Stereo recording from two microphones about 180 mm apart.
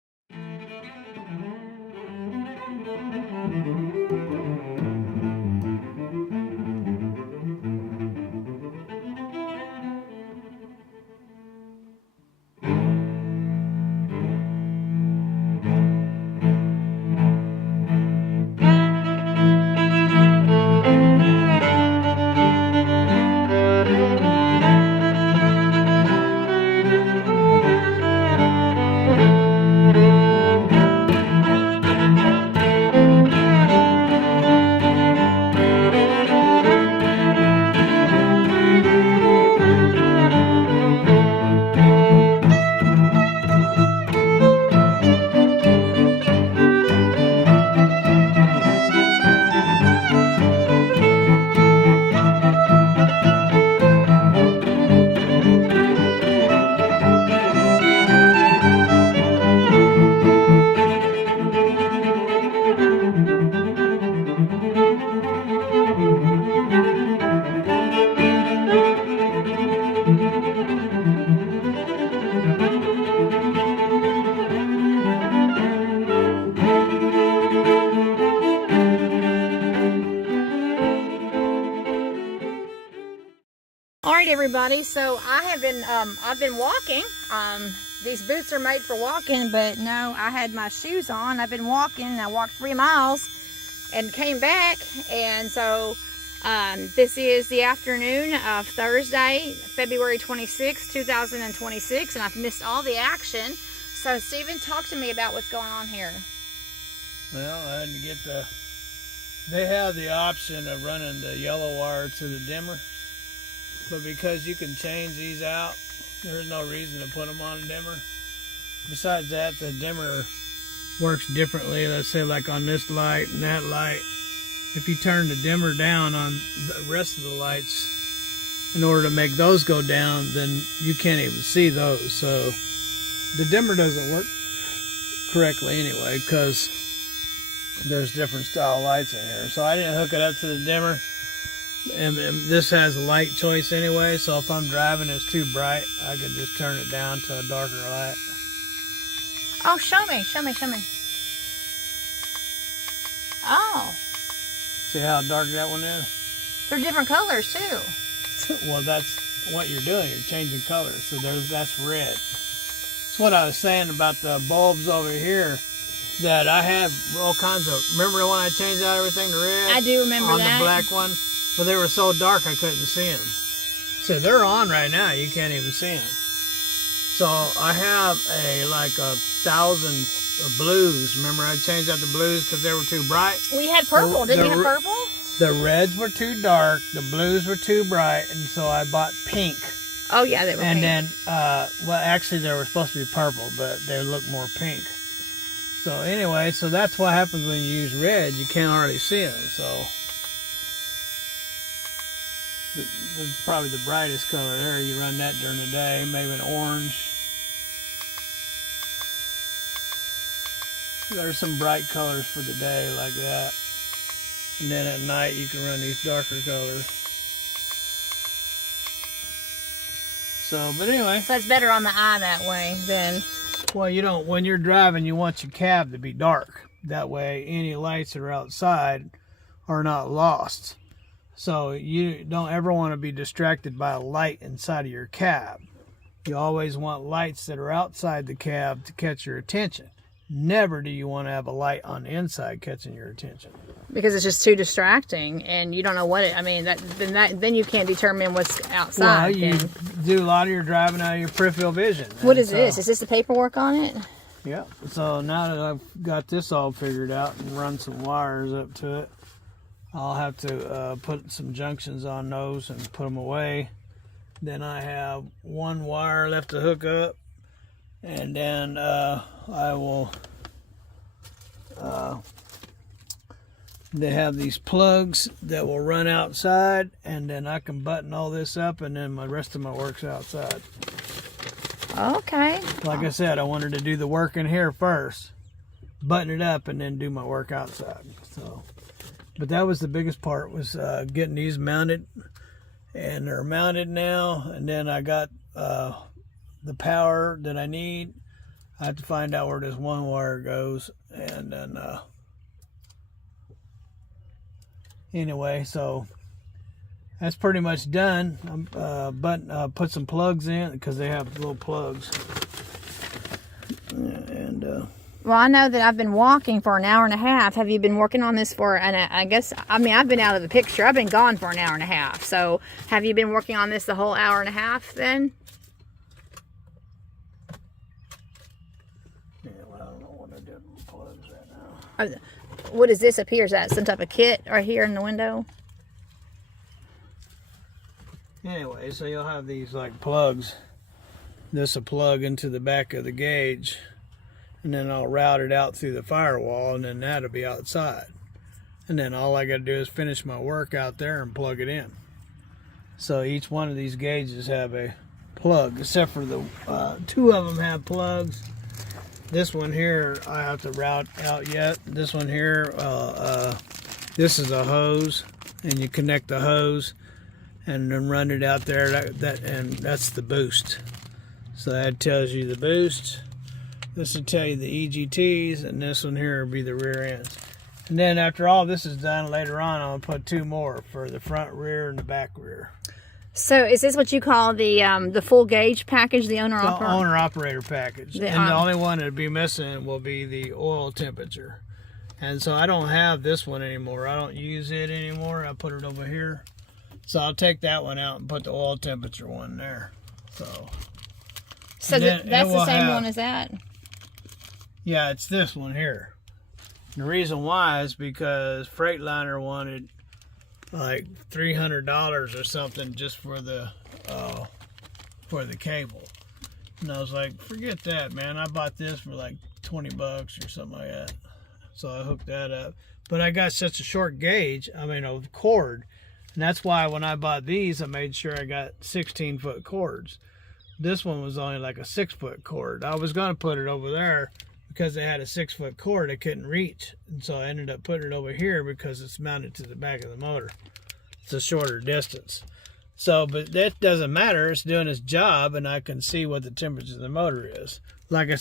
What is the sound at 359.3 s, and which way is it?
Speech, 55° left (ahead or behind).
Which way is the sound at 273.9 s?
55° left (ahead or behind).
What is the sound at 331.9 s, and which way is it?
Speech, 25° right (ahead or behind).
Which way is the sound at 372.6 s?
25° left (ahead or behind).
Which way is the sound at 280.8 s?
30° right (ahead or behind).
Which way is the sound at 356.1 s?
30° left (ahead or behind).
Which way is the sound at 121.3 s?
90° left.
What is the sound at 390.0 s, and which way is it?
Speech, 60° left (ahead or behind).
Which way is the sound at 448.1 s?
90° left.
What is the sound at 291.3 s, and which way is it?
Speech, 75° left (ahead or behind).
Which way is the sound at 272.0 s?
10° left (ahead or behind).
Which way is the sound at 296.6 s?
50° left (ahead or behind).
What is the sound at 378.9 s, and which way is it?
Speech, 25° left (ahead or behind).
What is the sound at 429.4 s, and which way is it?
Speech, centre (ahead or behind).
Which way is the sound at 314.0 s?
45° left (ahead or behind).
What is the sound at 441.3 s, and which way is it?
Speech, 75° left (ahead or behind).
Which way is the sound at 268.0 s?
50° left (ahead or behind).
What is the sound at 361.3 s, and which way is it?
Speech, 85° left.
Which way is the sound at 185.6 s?
30° left (ahead or behind).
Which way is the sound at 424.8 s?
90° left.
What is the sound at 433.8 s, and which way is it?
Speech, 90° left.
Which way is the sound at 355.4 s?
65° left (ahead or behind).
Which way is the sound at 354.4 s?
35° left (ahead or behind).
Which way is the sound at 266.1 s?
70° left (ahead or behind).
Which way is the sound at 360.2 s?
25° left (ahead or behind).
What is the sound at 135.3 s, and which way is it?
Speech, 90° left.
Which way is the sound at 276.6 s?
10° left (ahead or behind).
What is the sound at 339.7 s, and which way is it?
Speech, 25° left (ahead or behind).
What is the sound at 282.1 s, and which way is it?
Speech, 20° right (ahead or behind).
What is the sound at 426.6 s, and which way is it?
Speech, 5° left (ahead or behind).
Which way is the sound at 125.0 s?
90° left.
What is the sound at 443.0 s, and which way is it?
Speech, 40° left (ahead or behind).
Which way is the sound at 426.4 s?
20° left (ahead or behind).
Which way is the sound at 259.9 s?
Centre (ahead or behind).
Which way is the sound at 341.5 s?
60° left (ahead or behind).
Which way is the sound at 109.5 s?
30° left (ahead or behind).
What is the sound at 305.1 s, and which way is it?
Speech, 5° right (ahead or behind).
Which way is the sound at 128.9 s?
90° left.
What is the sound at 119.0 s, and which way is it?
Speech, 35° left (ahead or behind).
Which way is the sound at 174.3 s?
80° left.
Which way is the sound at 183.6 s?
40° right (ahead or behind).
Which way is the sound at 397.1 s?
50° left (ahead or behind).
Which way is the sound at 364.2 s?
65° left (ahead or behind).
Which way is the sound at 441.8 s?
55° left (ahead or behind).